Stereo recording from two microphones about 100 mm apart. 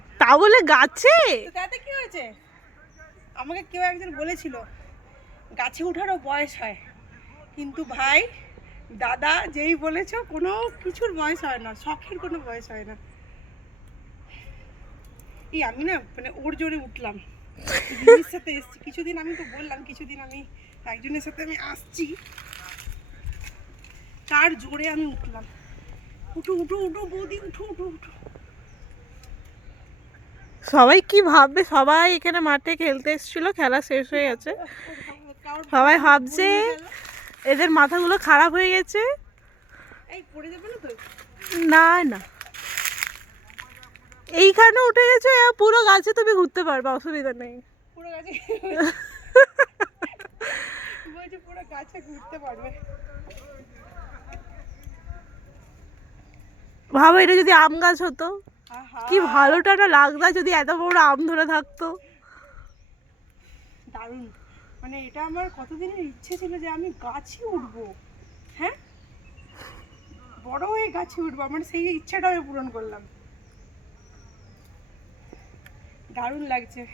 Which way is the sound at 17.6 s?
30° left (ahead or behind).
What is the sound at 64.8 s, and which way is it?
A woman's voice, 50° left (ahead or behind).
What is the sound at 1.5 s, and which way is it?
A man's voice, 40° left (ahead or behind).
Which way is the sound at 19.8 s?
65° left (ahead or behind).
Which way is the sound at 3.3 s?
45° left (ahead or behind).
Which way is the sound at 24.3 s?
60° left (ahead or behind).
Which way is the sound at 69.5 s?
30° left (ahead or behind).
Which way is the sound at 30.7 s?
30° left (ahead or behind).